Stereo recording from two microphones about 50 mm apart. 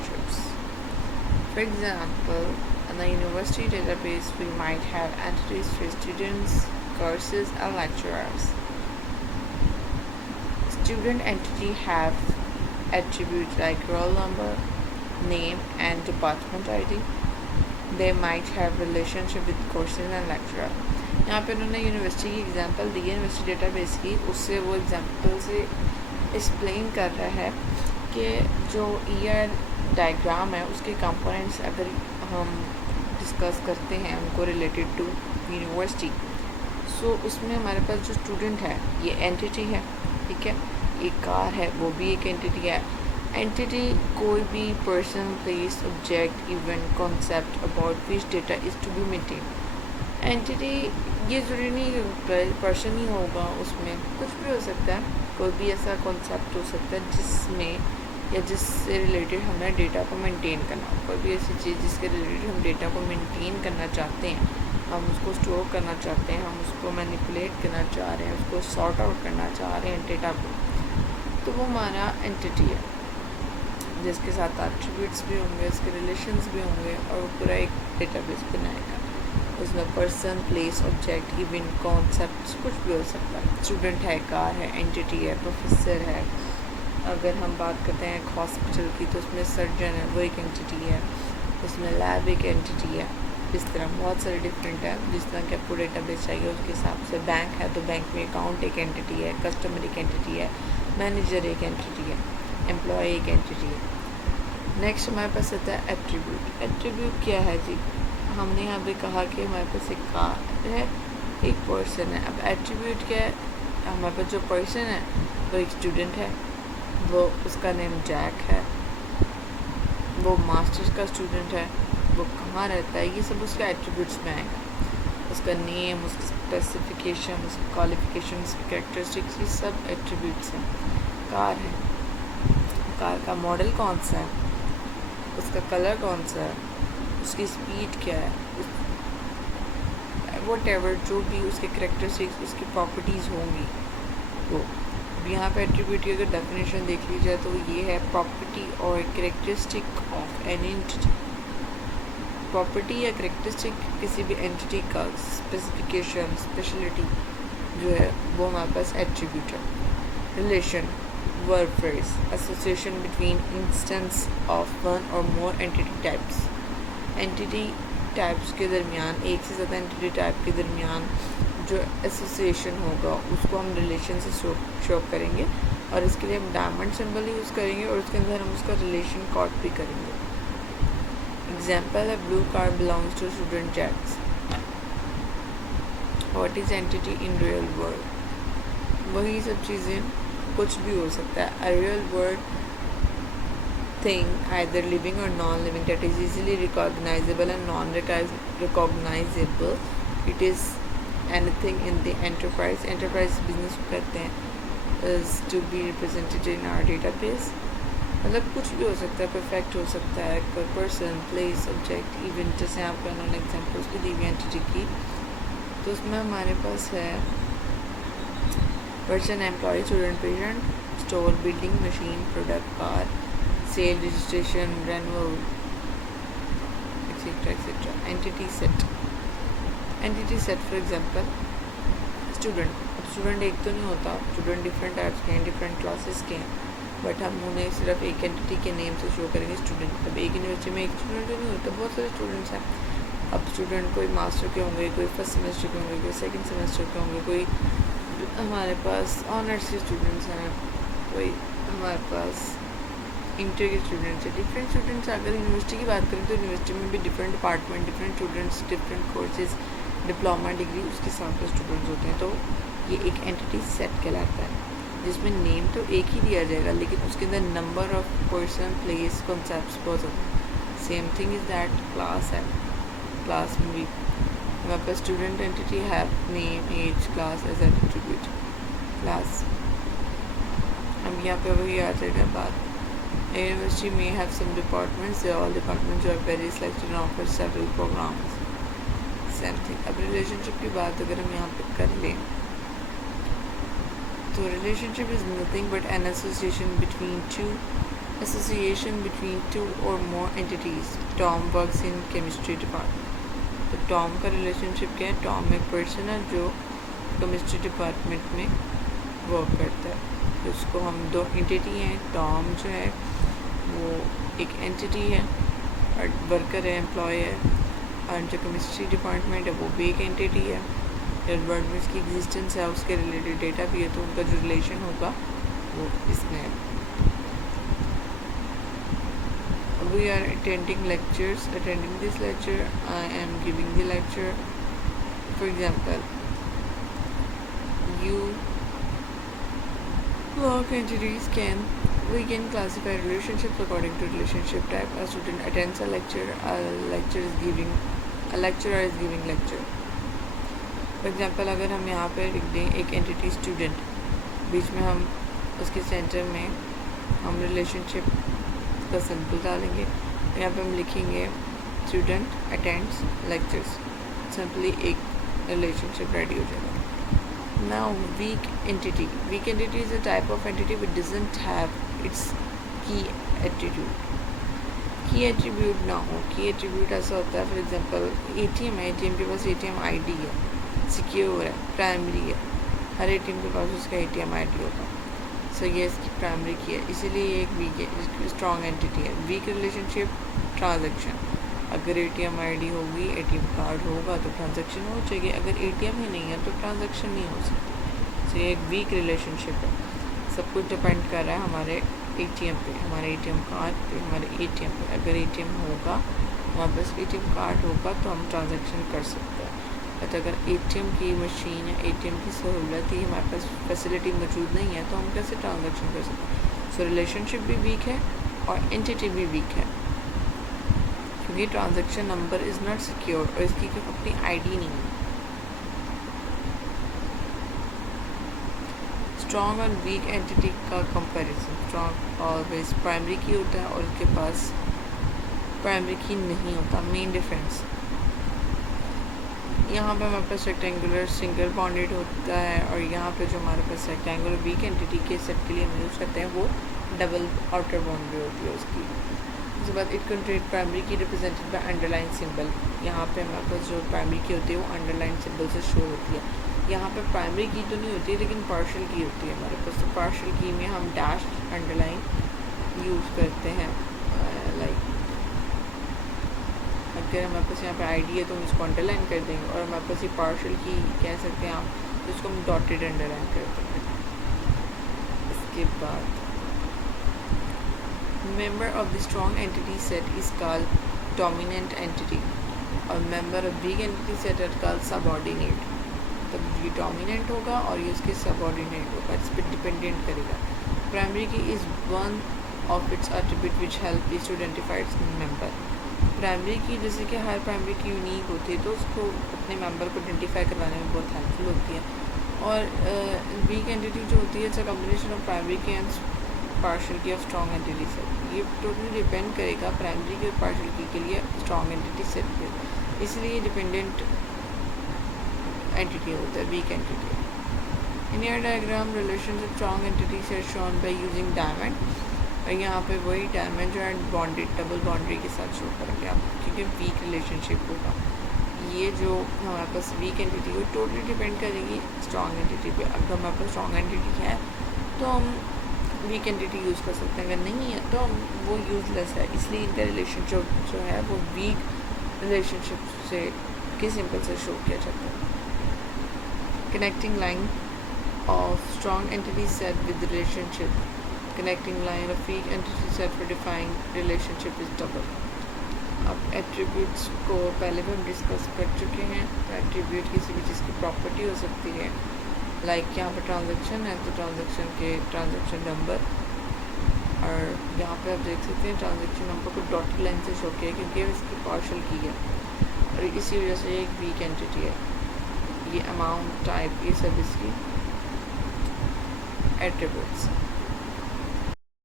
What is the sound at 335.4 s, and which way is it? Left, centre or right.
Speech, centre.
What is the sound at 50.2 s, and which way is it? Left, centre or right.
Speech, centre.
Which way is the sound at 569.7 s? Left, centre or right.
Centre.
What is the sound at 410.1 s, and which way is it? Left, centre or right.
Speech, centre.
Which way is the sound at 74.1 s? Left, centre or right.
Centre.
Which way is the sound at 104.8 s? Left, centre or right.
Centre.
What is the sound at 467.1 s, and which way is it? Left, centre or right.
Speech, centre.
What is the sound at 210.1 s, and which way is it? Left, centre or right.
Speech, centre.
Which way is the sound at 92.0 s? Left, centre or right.
Centre.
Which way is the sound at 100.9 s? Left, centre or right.
Centre.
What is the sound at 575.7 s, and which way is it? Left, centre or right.
Speech, centre.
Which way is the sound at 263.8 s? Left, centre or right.
Centre.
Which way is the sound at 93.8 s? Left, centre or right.
Centre.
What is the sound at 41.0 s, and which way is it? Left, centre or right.
Speech, centre.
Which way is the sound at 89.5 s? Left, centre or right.
Centre.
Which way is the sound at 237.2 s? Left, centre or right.
Centre.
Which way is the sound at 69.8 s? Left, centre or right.
Centre.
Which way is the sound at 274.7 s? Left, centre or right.
Centre.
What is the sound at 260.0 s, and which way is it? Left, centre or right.
Speech, centre.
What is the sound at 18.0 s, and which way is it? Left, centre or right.
Speech, centre.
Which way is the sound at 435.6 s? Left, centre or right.
Centre.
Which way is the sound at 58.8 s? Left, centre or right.
Centre.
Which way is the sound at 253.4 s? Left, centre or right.
Centre.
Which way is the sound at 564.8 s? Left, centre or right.
Centre.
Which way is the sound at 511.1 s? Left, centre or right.
Centre.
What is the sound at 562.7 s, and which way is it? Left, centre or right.
Speech, centre.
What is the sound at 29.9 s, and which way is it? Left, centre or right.
Speech, centre.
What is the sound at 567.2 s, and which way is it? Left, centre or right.
Speech, centre.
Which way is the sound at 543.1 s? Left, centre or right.
Centre.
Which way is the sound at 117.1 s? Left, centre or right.
Centre.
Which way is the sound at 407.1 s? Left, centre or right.
Centre.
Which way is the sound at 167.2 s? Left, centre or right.
Centre.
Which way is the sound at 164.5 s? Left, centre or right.
Centre.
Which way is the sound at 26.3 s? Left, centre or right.
Centre.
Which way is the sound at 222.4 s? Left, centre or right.
Centre.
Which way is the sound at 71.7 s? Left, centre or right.
Centre.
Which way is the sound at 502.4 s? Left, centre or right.
Centre.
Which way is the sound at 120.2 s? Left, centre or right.
Centre.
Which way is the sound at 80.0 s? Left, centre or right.
Centre.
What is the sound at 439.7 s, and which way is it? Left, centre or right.
Speech, centre.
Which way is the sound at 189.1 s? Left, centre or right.
Centre.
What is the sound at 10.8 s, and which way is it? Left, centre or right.
Speech, centre.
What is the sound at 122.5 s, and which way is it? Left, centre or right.
Speech, centre.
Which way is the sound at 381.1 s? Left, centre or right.
Centre.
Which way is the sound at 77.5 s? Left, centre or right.
Centre.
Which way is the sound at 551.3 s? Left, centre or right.
Centre.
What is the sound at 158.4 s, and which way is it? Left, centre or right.
Speech, centre.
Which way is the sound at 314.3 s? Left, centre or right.
Centre.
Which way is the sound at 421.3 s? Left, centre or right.
Centre.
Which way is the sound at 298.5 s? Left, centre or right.
Centre.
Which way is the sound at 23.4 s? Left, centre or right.
Centre.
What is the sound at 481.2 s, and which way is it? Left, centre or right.
Speech, centre.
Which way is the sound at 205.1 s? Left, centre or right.
Centre.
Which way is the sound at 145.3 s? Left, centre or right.
Centre.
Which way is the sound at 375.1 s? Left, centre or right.
Centre.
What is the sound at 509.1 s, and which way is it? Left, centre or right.
Speech, centre.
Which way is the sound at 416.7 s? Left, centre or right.
Centre.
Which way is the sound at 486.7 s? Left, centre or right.
Centre.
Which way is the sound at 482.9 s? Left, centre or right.
Centre.